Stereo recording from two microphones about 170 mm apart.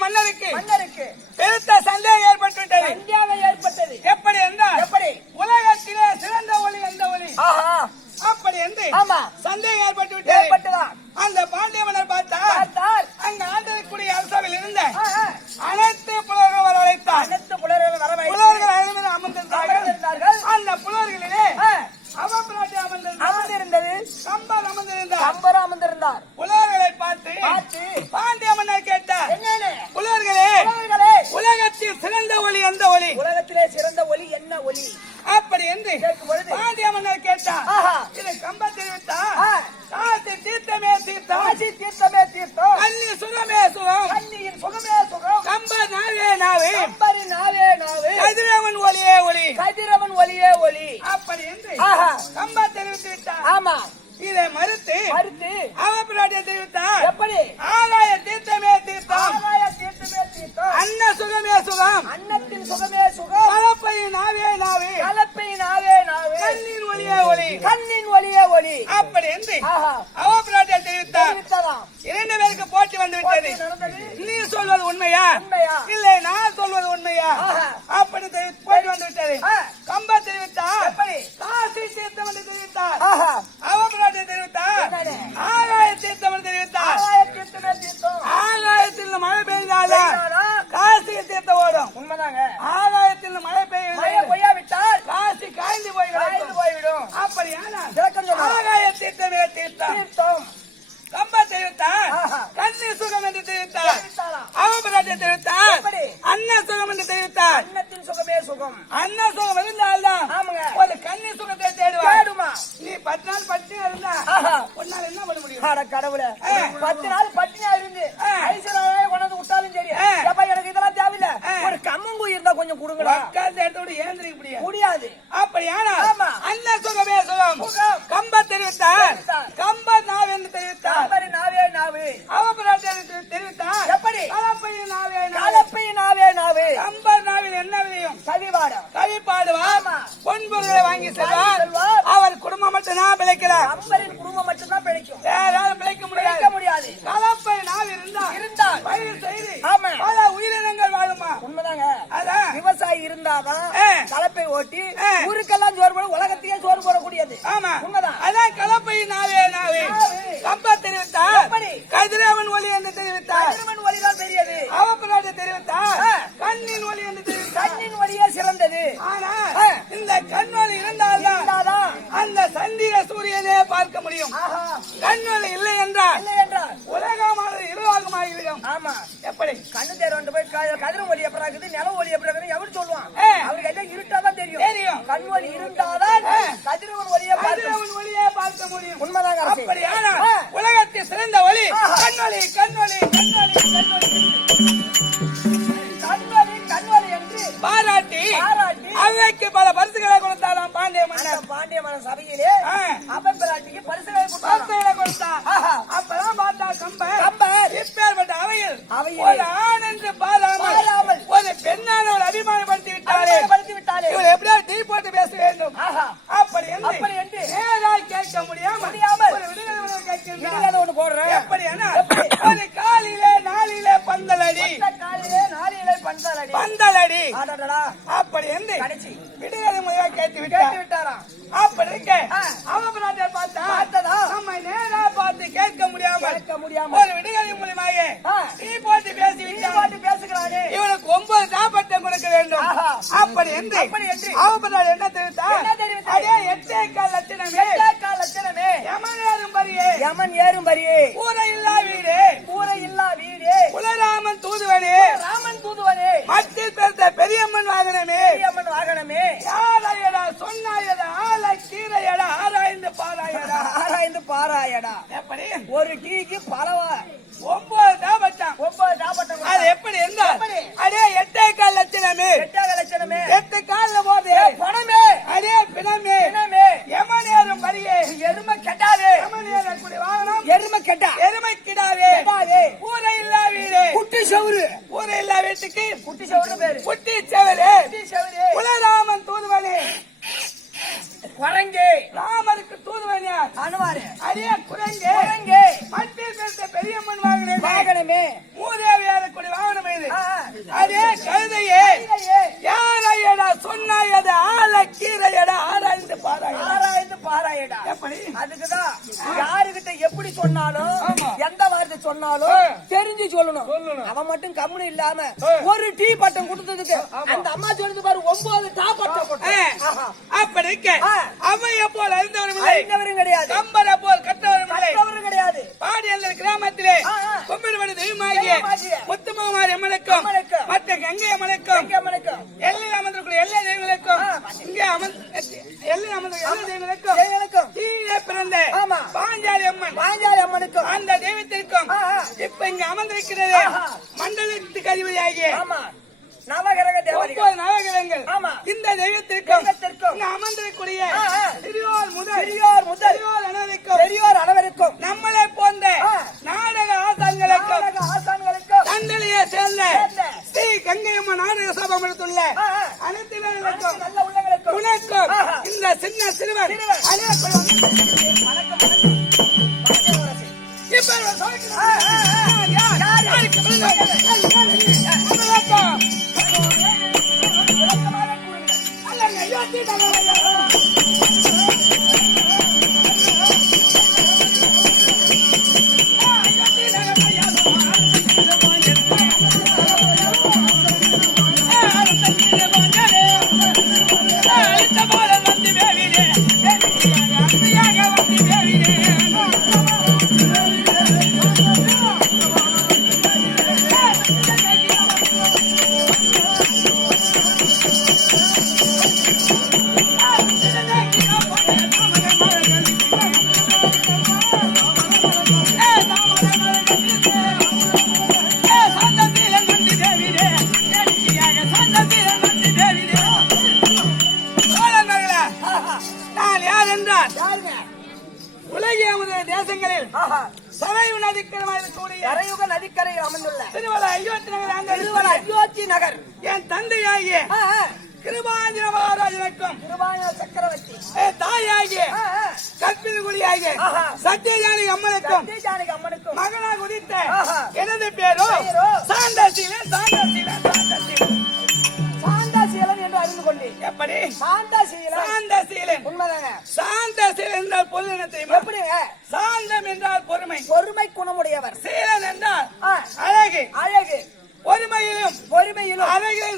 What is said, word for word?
மன்னருக்கு மன்னருக்கு பெருத்த சந்தேகம் ஏற்பட்டுவிட்டது. சந்தேகம் ஏற்பட்டது. எப்படி என்றால் எப்படி உலகத்திலே சிறந்த ஒளி எந்த ஒளி? ஆஹா, அப்படி என்று ஆமா சந்தேகம் ஏற்பட்டு விட்டது. ஏற்பட்டதா? அந்த பாண்டிய மன்னர் பார்த்தார். அங்க ஆண்டக்கூடிய அரசவையில் இருந்த அனைத்து புலவர்கள் வர அழைத்தார். அனைத்து புலவர்கள் வர புலவர்கள் அனைவரும் அமர்ந்திருந்தார்கள். அந்த புலவர்களிலே அவப்பிராட்டி அமர்ந்திருந்தது. கம்பர் அமர்ந்திருந்தார். கம்பர் அமர்ந்திருந்தார். புலவர்களை பார்த்து பாண்டிய மன்னர் கேட்டார், புலவர்களே உலகத்தில் சிறந்த ஒளி எந்த ஒளி? உலகத்திலே சிறந்த ஒளி என்ன ஒளி? அப்படி என்று பாண்டிய மன்னர் கேட்டார். இது கம்பர் தெரிவித்தார். காசி தீர்த்தமே தீர்த்தம், காசி தீர்த்தமே தீர்த்தம், கண்ணி சுகமே சுகம், கண்ணியின் சுகமே சுகம், கம்பர் நாவே நாவே, கம்பரின் நாவே நாவே, கதிரவன் ஒளியே ஒளி, கதிரவன் ஒளியே ஒளி. அப்படி என்று கம்பர் தெரிவித்து விட்டார். ஆமா, இதை மறுத்து மறுத்து அவப்பிராட்டியை தெரிவித்தார். எப்படி? ஆகாய தீர்த்தமே தீர்த்தம், ஆகாய தீர்த்தமே தீர்த்தம், அன்ன சுகமே சுகம், அன்னத்தின் சுகமே சுகம், கலப்பையின் நாவே நாவே, கலப்பையின் நாவே நாவே, கண்ணின் ஒளியே ஒளி, கண்ணின் ஒளியே ஒளி. அப்படி என்று அவப்பிராட்டியை தெரிவித்தார். இரண்டு பேருக்கு போட்டி வந்து விட்டது. நீ சொல்வது உண்மையா இல்லை நான் சொல்வது உண்மையா? அப்படி போட்டி வந்து விட்டது. கம்பா தெரிவித்தார். எப்படி? காசி தீர்த்தம் என்று தெரிவித்தார். அவப்பிராட்டியை தெரிவித்தார். ஆகாய தீர்த்தம் என்று தெரிவித்தார். ஆகாய தீர்த்தமே தீர்த்தம், ஆகாயத்தில் மழை பெய்தாதான் காசி தீர்த்தம் ஓடும். உண்மைதாங்க. ஆகாயத்தில் மழை பெய்ய பொய்யாவிட்டால் காசி காய்ந்து போய் காய்ந்து போய்விடும். அப்படியான ஆகாய தீர்த்தமே தீர்த்தம் தீர்த்தம். கம்பா தெரிவித்தார். கண்ணி சுகம் என்று தெரிவித்தார். அவப்பிராட்டியை தெரிவித்தார். அன்ன சுகம் என்று தெரிவித்தார். அன்னத்தின் சுகமே சுகம், அன்ன சுகம் இருந்தால்தான் ஒரு கண்ணி சுகத்தை தேடுமா. நீ பத்து நாள் பட்டினியா இருந்தா ஒரு நாள் என்ன பண்ண முடியும்? கடவுளை பத்து நாள் பட்டினியா இருந்து ஐஸ்வர்யாவே கொண்டாந்து விட்டாலும் சரி, எப்ப எனக்கு இதெல்லாம் தேவையில்ல, ஒரு கம்மங்கூ இருந்தா கொஞ்சம் கொடுங்களா. உட்கார்ந்து எடுத்து ஏந்திரிக்க முடியாது முடியாது. அப்படியானா அன்ன சுகமே சுகம். கம்பா தெரிவித்தார். கம்பா நாவே என்று தெரிவித்தார். நாவே நாவே. அவப்பிராட்டியை தெரிவித்தார். எப்படி? கலப்பையின் நாவே கலப்பையின் நாவே நாவே. கம்பர் நாவில் என்ன விளையும்? கவிபாட கவி பாடுவார். பொன்பொருளை வாங்கி செல்வார். அவர் குடும்பம் மட்டும்தான் பிழைக்கிறார். கம்பரின் குடும்பம் மட்டும்தான் பிழைக்கும், யாராலும் பிழைக்க முடியாது முடியாது. கலப்பை நாள் இருந்தா இருந்தால் பயிர் செய்து பல உயிரினங்கள் வாழுமா? உண்மைதாங்க. அதான் விவசாயி இருந்தாதான் கலப்பை ஓட்டி ஊருக்கெல்லாம் சோறு போட, உலகத்தையே சோறு போடக்கூடியது. ஆமா, உண்மைதான். அதான் கலப்பை நாவே நாவே. கம்பா தெரிவித்தார். கதிரவன் ஒளி என்று தெரிவித்தார். கதிரவன் ஒளிதான் பெரியது. அவப்பிராட்டியை தெரிவித்தார். கண்ணின் ஒளி என்று தெரிவித்தார். கண்ணின் ஒளியே சிறந்தது. ஆனா இந்த கண்ணொளி இருந்தால்தான் அந்த சந்திர சூரியனே பார்க்க முடியும். கண்ணொளி இல்லை என்றால் இல்லை என்றால் உலகமானது இருவாகமாகிவிடும். ஆமா, எப்படி? கண்ணு தேர்ந்து போய் கதிர ஒளி எப்படி இருக்குது, நில ஒளி எப்படி இருக்குது எப்படி சொல்லுவான்? அவருக்கு எல்லாம் இருட்டாதான் தெரியும். தெரியும். கண் ஒளி இருந்தால்தான் கதிரவன் ஒளியை கதிரவன் ஒளியே பார்க்க முடியும். உண்மைதாங்க. அப்படியான உலகத்தில் சிறந்த ஒளி கண்ணொளி கண்ணொளி கண்ணொளி கண்ணொளி கண்ணொளி என்று பாராட்டி அவைக்கு பல பரிசுகளை கொடுத்தாலும் பாண்டிய மன்னர் பாண்டிய மன்னர் சபையிலே அவப்பிராட்டிக்கு பரிசுகளை பரிசுகளை கொடுத்தார். அப்பதான் பார்த்தா கம்பர் கம்பர் இப்பேற்பட்ட அவையில் ஒரு ஆண் என்று பாராமல் ஒரு பெண்ணானவர் அபிமானப்படுத்தி விட்டாரே படுத்தி விட்டாரே இவர் எப்படியா டீ போட்டு பேச வேண்டும். அப்படி அப்படி என்று நேராக கேட்க முடியாமல் போடுறேன். எப்படி ஒரு காலிலே நாளிலே பந்தலடி காலிலே நாளிலே பந்தலடி பந்தலடி. அப்படி என்று விடுதலை முறையாக கேட்டு விட்டாராம். அப்படி இருக்க அவப்பிராட்டியை பார்த்தா நம்மை நேரா பார்த்து கேட்க முடியாமல் முடியாம ஒரு விடுதலை மூலமாக நீ போட்டு பேசி போட்டு பேசுகிறானே இவனுக்கு ஒன்பது சாப்பட்டம் கொடுக்க வேண்டும். அப்படி என்று அப்படி என்று அவப்பட்டால் என்ன தெரிவித்தா அதே எட்டே கால் லட்சணமே எட்டே கால் லட்சணமே யமன் ஏறும் பரியே யமன் ஏறும் பரியே ஊரை இல்லா வீடு ஊரை இல்லா வீடு குலராமன் தூதுவனே ராமன் தூதுவனே மட்டில் பெருத்த பெரியம்மன் வாகனமே பெரியம்மன் வாகனமே யாரையடா சொன்னாயடா ஆளை கீரையடா ஆராய்ந்து பாராயடா ஆராய்ந்து பாராயடா. எப்படி ஒரு டீக்கு பலவா ஒன்பது தாபட்டம் ஒன்பது தாபட்டம் அது எப்படி இருந்தா அடே எட்டே கால் லட்சணமே எட்டே கால் லட்சணமே எட்டு கால்ல போதே பணமே அடே பிணமே பிணமே யமன் ஏறும் பரியே எருமை கெட்டாதே யமன் ஏறும் கூடி வாகனம் எருமை கெட்டா எருமை கிடாதே கிடாதே ஊரை இல்லா வீடு குட்டி சவுரு ஊரை இல்லா வீட்டுக்கு குட்டி சவுரு பேரு குட்டி சவுரு குட்டி சவுரு குலராமன் தூதுவனே குரங்கே ராமருக்கு தூதுவனியா அனுவாரு அரிய குரங்கே குரங்கே மட்டில் பெருத்த பெரியம்மன் வாகனமே வாகனமே மூதேவியார கூடி வாகனம் இது அரிய கழுதையே யாரையடா சொன்னாயடா ஆளை கீரையடா ஆராய்ந்து பாராயடா ஆராய்ந்து பாராயடா. எப்படி அதுக்குதான் யாருகிட்ட எப்படி சொன்னாலும் எந்த வார்த்தை சொன்னாலும் தெரிஞ்சு சொல்லணும். அவன் மட்டும் கம்முனு இல்லாம ஒரு டீ பட்டம் கொடுத்ததுக்கு அந்த அம்மா சொல்லுது பாரு ஒன்பது டா பட்டம் அப்படி அவைய போல் அறிந்தவரும் கிடையாது கம்பரை போல் கற்றவரும் கிடையாது. பாடியல் கிராமத்திலே கொம்பிடுபடி தெய்வமாகிய முத்துமாரி அம்மனுக்கும் மற்ற கங்கை அம்மனுக்கும் எல்லை அமர்ந்திருக்கிற எல்லா தெய்வங்களுக்கும் இங்கே எல்லை அமர்ந்த எல்லா தெய்வங்களுக்கும் கீழே பிறந்த பாஞ்சாலி அம்மன் பாஞ்சாலி அம்மனுக்கும் அந்த தெய்வத்திற்கும் இப்ப இங்க அமர்ந்திருக்கிறது மண்டலத்துக்கு அதிபதியாகிய நவகிரக தேவதைகள் நவகிரகங்கள் இந்த தெய்வத்திற்கும் அமர்ந்திருக்கூடிய பெரியோர் முதல் பெரியோர் முதல் பெரியோர் அனைவருக்கும் பெரியோர் அனைவருக்கும் நம்மளை போன்ற நாடக ஆசான்களுக்கும் ஆசான்களுக்கும் தண்டலையை சேர்ந்த ஸ்ரீ கங்கையம்மன் நாடக சபை மடத்துள்ள அனைத்து பேர்களுக்கும் நல்ல உள்ளங்களுக்கும் உனக்கும் இந்த சின்ன சிறுவன் தேசங்களில் சரையு நதிக்கரையில் இருக்கக்கூடிய சரையுக நதிக்கரையில் அமைந்துள்ள திருவள்ள அயோத்தி நகர் திருவள்ள அயோத்தி நகர் என் தந்தையாகிய கிருபாஞ்சன மகாராஜனுக்கும் கிருபாஞ்சன சக்கரவர்த்தி தாயாகிய கற்பில்குடியாகிய சத்யஜானகி அம்மனுக்கும் சத்யஜானகி அம்மனுக்கும் மகனாக உதித்த எனது பேரோ சாந்தசீலன் சாந்தசீலன் சாந்தசீலன் சாந்தசீலன் என்று அறிந்து கொண்டேன். எப்படி சாந்தசீலன் சாந்தசீலன் உண்மைதாங்க. சாந்தசீலன் என்றால் பொருள் என்ன தெரியுமா? எப்படி சாந்தம் என்றால் பொறுமை பொறுமை குணமுடையவர். சீலன் என்றால் அழகு அழகு பொறுமையிலும் பொறுமையிலும் அழகு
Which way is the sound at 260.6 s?
Centre (ahead or behind).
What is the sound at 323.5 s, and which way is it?
Speech, 5° right (ahead or behind).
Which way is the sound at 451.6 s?
20° left (ahead or behind).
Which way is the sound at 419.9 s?
10° left (ahead or behind).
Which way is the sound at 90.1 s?
15° right (ahead or behind).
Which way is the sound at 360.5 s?
15° left (ahead or behind).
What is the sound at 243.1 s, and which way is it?
A woman's voice, 20° left (ahead or behind).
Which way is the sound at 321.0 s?
15° left (ahead or behind).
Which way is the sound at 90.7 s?
15° left (ahead or behind).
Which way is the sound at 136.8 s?
10° right (ahead or behind).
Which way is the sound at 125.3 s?
10° right (ahead or behind).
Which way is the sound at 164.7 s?
20° left (ahead or behind).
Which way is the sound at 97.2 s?
10° right (ahead or behind).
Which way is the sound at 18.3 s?
15° left (ahead or behind).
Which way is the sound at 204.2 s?
5° left (ahead or behind).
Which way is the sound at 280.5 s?
20° left (ahead or behind).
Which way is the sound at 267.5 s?
10° right (ahead or behind).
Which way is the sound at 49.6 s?
15° right (ahead or behind).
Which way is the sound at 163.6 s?
15° right (ahead or behind).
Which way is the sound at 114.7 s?
20° right (ahead or behind).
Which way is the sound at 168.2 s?
10° left (ahead or behind).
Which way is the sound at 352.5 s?
15° left (ahead or behind).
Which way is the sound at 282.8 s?
10° right (ahead or behind).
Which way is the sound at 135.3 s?
10° left (ahead or behind).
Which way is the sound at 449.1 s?
Centre (ahead or behind).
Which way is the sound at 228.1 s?
15° left (ahead or behind).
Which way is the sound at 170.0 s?
15° right (ahead or behind).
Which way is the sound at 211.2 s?
Centre (ahead or behind).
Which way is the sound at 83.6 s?
15° right (ahead or behind).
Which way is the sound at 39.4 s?
20° left (ahead or behind).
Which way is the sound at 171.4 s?
15° left (ahead or behind).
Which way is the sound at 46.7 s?
15° left (ahead or behind).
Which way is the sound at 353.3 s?
20° right (ahead or behind).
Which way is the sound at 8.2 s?
20° right (ahead or behind).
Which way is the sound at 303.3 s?
10° left (ahead or behind).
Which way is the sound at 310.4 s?
10° left (ahead or behind).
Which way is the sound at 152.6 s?
15° left (ahead or behind).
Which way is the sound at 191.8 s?
15° left (ahead or behind).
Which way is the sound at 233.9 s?
20° left (ahead or behind).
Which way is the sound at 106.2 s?
10° left (ahead or behind).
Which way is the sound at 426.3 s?
5° left (ahead or behind).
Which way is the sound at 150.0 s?
15° right (ahead or behind).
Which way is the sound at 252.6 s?
15° left (ahead or behind).